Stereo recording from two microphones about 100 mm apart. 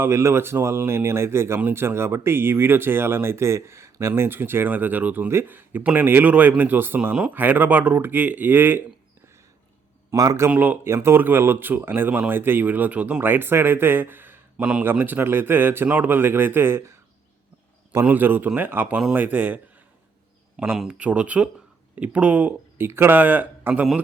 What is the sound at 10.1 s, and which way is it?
Speech, 35° right (ahead or behind).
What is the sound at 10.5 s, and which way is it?
Speech, 15° right (ahead or behind).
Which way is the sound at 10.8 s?
25° right (ahead or behind).